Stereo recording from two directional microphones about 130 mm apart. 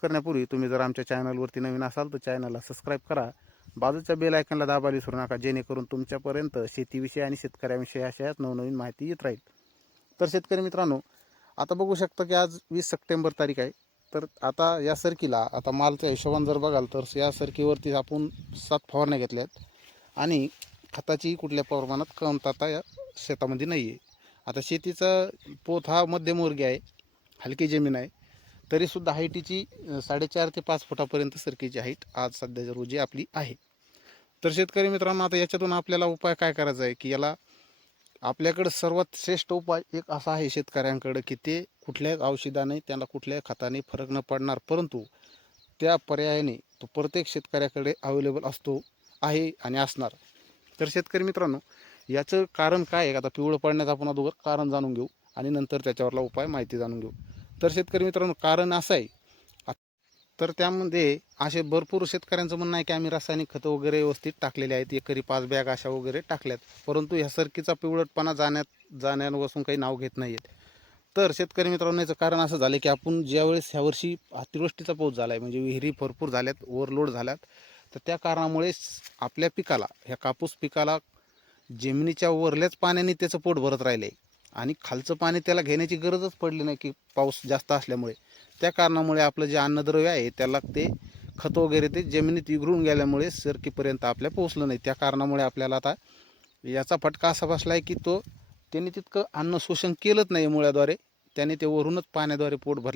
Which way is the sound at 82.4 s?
30° right (ahead or behind).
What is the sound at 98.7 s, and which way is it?
Speech, 25° right (ahead or behind).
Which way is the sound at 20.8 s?
60° right (ahead or behind).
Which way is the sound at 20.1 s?
70° right (ahead or behind).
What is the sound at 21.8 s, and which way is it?
Speech, 35° right (ahead or behind).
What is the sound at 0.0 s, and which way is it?
Speech, 20° right (ahead or behind).